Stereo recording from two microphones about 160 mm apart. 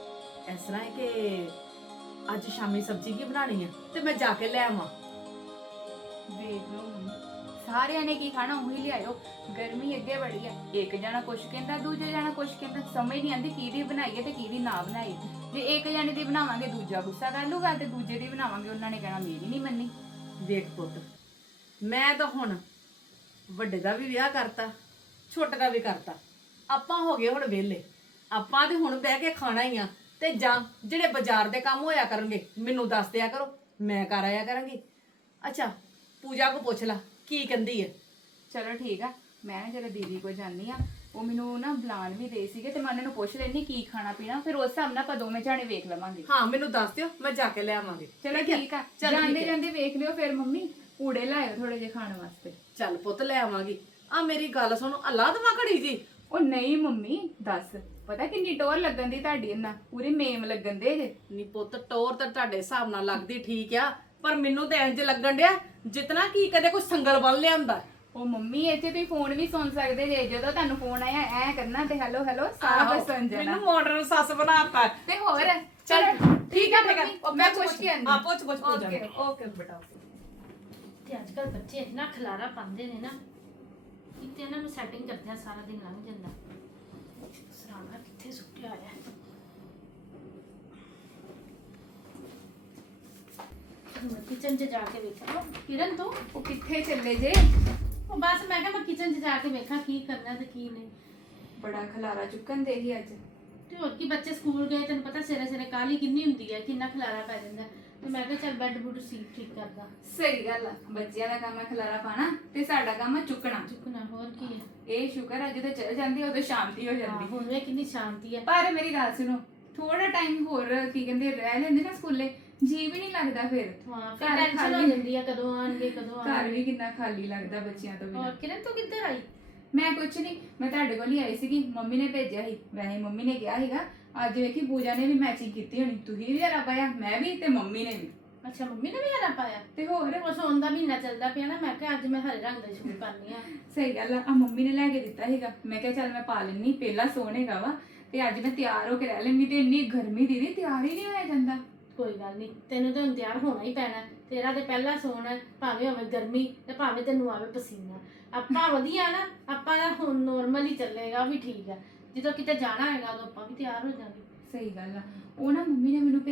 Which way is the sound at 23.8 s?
10° left (ahead or behind).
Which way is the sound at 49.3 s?
10° right (ahead or behind).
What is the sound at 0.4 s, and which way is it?
A woman's voice, centre (ahead or behind).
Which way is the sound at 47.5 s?
10° left (ahead or behind).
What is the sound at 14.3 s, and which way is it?
A woman's voice, 15° right (ahead or behind).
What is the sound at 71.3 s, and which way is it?
A woman's voice, 15° right (ahead or behind).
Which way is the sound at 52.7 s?
10° left (ahead or behind).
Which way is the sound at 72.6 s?
5° left (ahead or behind).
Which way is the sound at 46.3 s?
10° left (ahead or behind).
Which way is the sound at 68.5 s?
10° right (ahead or behind).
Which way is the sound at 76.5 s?
10° left (ahead or behind).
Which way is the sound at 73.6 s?
10° left (ahead or behind).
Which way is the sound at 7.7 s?
15° right (ahead or behind).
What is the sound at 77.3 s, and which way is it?
A woman's voice, 15° right (ahead or behind).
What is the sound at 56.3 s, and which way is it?
A woman's voice, 10° right (ahead or behind).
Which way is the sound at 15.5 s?
15° right (ahead or behind).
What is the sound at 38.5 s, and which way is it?
Speech, 15° right (ahead or behind).